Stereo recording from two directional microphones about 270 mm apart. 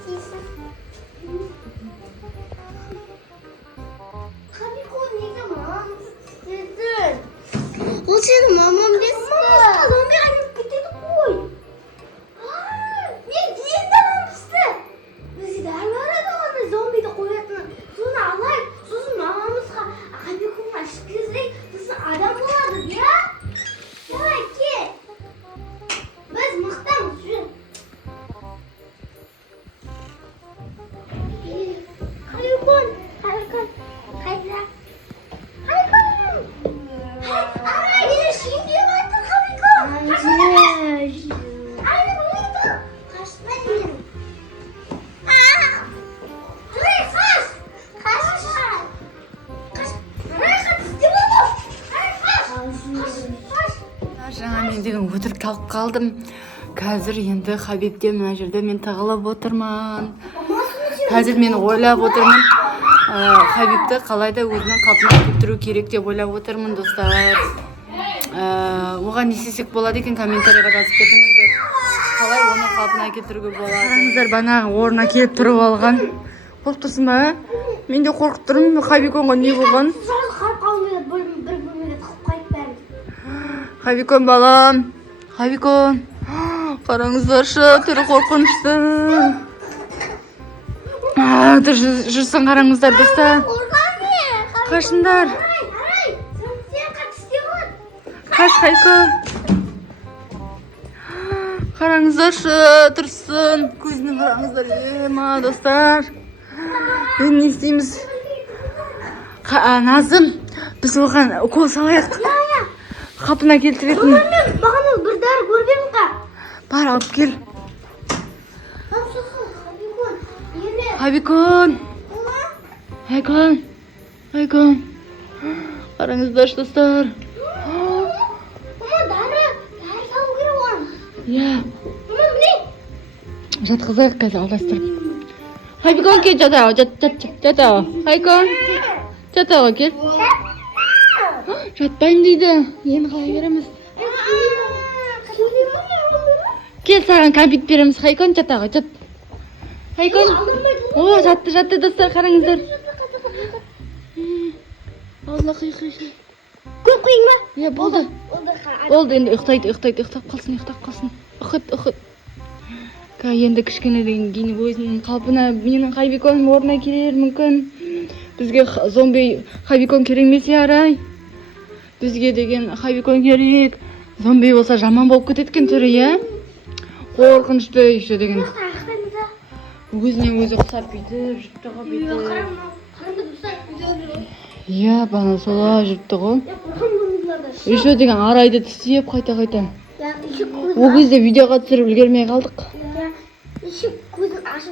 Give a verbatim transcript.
Лучше мама без спа. Мама ayo kita tuh boy. Ah, dia gila mamsı. Bizi derler ya da zombi de koyatın. Sonra Allah, sonra mamamız ha. Abi kumaş kızı, sonra adam oladı ya. Ya ki. Biz mıhtamız şu. Hayır kon, hayır kon, hayır ya. Hayır kon. Hayır. Şimdi baktın Hamiko. Anne. Anne buyurdu. Kaçmayın. Aa. Buraya kaç. Kaç. Kaç. Buraya kaç. Değil mi? Kaç. Жаңа мен деген өтірік талып қалдым. Қазір енді Хабибте мына жерде мен тығылып отырман. Қазір мен ойлап отырмын. Хабибті қалайда өзінің қалпына келтіру керек деп ойлап отырмын, достар. Оған не істесек болады екен, комментарийға жазып кетіңіздер. Қалай оны қалпына келтіруге болады. Қараңыздар, бағанағы орнына келіп тұрып алған. Болып тұрсың ба? Мен де қорқып тұрмын. Хабиконға не болған? Хабикон балам. Хабикон. Қараңыздаршы, түрі қорқынышты. Жүрсін қараңыздар, достар. Қашындар. Қаш Хайко. Қараңыздаршы, тұрсын. Көзіне қараңыздар, ема, достар. Мен не істейміз? Назым, біз оған укол салайық. Қапына келтіретін. Маған бір дәрі көрбең қа. Бар, алып кел. Хабикон. Хайкон. Хайкон. Қараңыздаршы, достар. Ya. Mama beli. Жатқызайық қазір алдастырып. Хабикон кел, жата, жат, жат, жата. Хайкон. Жатаға кел. Жатпайым дейді. Енді қалай береміз? Кел, саған кәмпит береміз. Хайкон, жатаға, жат. Хайкон. О, жатты, жатты, достар, қараңыздар. Алла қиқи. Көп қиын ба? Е, болды. Болды, енді ұйықтайды, ұйықтайды, ұйықтап қалсын, ұйықтап қалсын. Ұқыт, ұқыт. Қа, енді кішкене деген кейін өзінің қалпына менің Хабиконым орнына келер мүмкін. Бізге зомби Хабикон керек емес арай. Бізге деген Хабикон керек. Зомби болса жаман болып кететкен түрі, е? Қорқынышты еще деген. Өзінен өзі құсап бүйтіп, жұрттыға бүйтіп. Иә, бана сола жүріпті ғой. Еще деген арайды тістеп қайта-қайта. Ол кезде видеоға түсіріп үлгермей қалдық.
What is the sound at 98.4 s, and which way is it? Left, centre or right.
Speech, centre.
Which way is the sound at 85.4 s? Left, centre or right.
Centre.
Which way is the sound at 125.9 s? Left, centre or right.
Centre.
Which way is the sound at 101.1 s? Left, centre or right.
Centre.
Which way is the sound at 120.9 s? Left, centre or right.
Centre.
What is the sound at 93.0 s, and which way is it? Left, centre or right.
Children playing, centre.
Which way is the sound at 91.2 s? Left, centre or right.
Centre.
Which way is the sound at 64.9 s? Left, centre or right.
Centre.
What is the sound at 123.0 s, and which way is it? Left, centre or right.
Speech, centre.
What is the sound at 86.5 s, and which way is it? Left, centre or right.
A woman's voice, centre.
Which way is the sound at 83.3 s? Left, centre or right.
Centre.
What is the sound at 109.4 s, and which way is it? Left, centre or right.
A woman's voice, centre.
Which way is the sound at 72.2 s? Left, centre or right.
Centre.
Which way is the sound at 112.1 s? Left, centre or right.
Centre.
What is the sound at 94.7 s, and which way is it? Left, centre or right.
A woman's voice, centre.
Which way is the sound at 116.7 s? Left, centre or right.
Centre.